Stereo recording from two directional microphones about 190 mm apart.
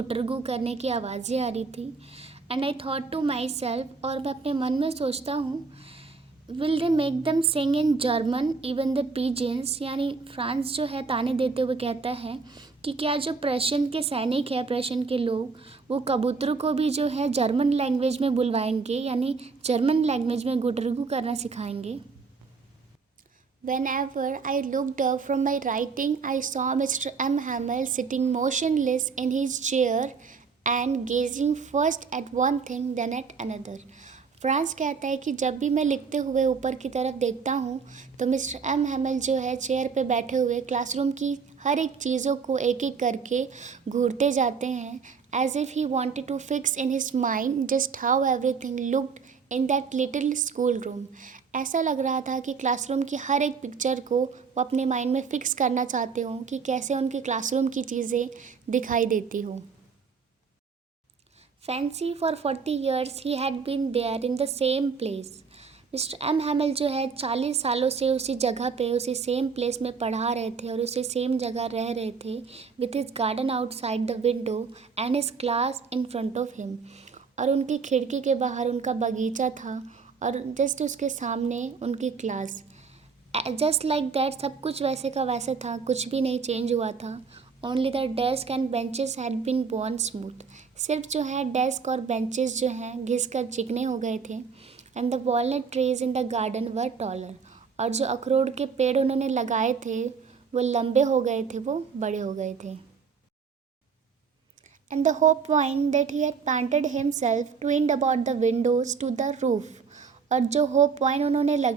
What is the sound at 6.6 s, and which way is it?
A woman's voice, 30° right (ahead or behind).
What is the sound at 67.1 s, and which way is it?
A woman's voice, 30° right (ahead or behind).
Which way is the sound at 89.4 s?
35° right (ahead or behind).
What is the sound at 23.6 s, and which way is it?
A woman's voice, 45° right (ahead or behind).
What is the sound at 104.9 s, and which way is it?
A woman's voice, 40° right (ahead or behind).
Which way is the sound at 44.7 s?
40° right (ahead or behind).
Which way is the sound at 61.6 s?
35° right (ahead or behind).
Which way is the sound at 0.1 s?
30° right (ahead or behind).